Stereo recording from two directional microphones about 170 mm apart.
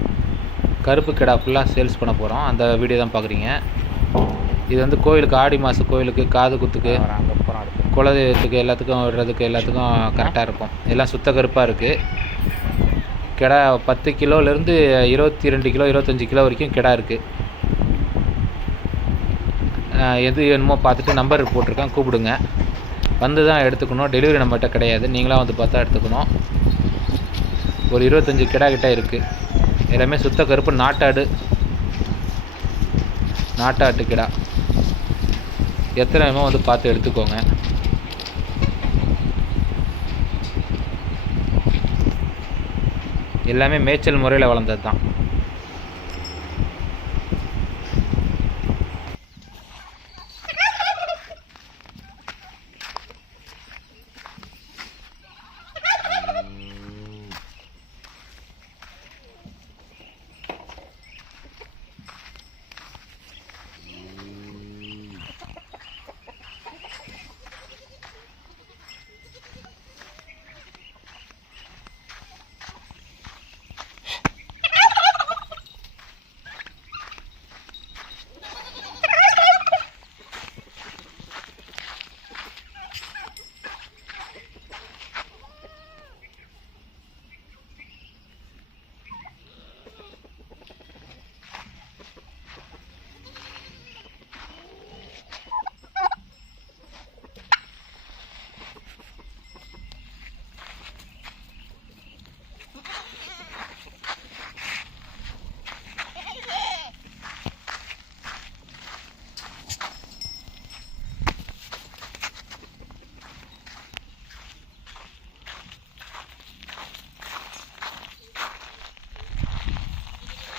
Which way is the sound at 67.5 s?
5° left (ahead or behind).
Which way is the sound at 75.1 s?
10° left (ahead or behind).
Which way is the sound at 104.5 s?
5° right (ahead or behind).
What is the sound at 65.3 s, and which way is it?
Chicken, 5° right (ahead or behind).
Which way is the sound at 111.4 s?
10° left (ahead or behind).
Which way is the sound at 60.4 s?
55° right (ahead or behind).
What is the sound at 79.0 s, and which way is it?
Gobble, 55° right (ahead or behind).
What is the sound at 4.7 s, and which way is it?
Speech, centre (ahead or behind).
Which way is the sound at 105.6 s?
Centre (ahead or behind).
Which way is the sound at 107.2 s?
Centre (ahead or behind).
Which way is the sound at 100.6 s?
Centre (ahead or behind).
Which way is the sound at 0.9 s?
Centre (ahead or behind).